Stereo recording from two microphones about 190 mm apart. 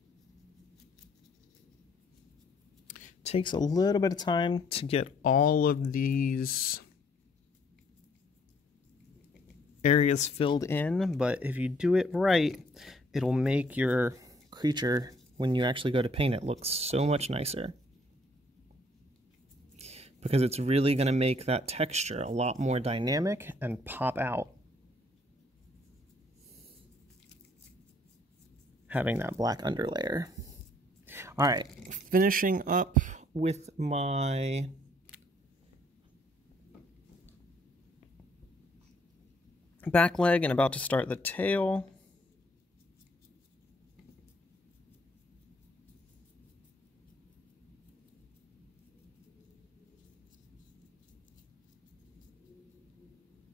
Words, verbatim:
Takes a little bit of time to get all of these areas filled in, but if you do it right, it'll make your creature, when you actually go to paint it, look so much nicer. Because it's really going to make that texture a lot more dynamic and pop out. Having that black underlayer. All right, finishing up with my back leg and about to start the tail.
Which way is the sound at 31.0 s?
15° right (ahead or behind).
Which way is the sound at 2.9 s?
40° left (ahead or behind).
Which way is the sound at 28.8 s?
10° right (ahead or behind).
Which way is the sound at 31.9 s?
45° right (ahead or behind).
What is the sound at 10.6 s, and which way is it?
Speech, 10° left (ahead or behind).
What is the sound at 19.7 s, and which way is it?
Speech, 35° right (ahead or behind).